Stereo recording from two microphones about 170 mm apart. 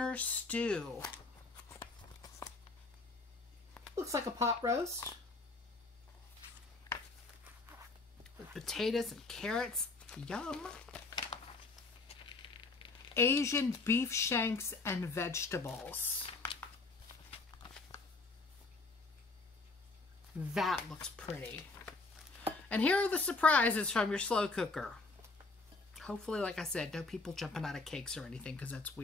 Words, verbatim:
stew. Looks like a pot roast with potatoes and carrots. Yum. Asian beef shanks and vegetables. That looks pretty. And here are the surprises from your slow cooker. Hopefully, like I said, no people jumping out of cakes or anything, because that's weird.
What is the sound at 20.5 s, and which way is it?
Speech, centre (ahead or behind).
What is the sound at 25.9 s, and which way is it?
Speech, 5° left (ahead or behind).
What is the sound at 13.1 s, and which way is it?
Speech, 15° left (ahead or behind).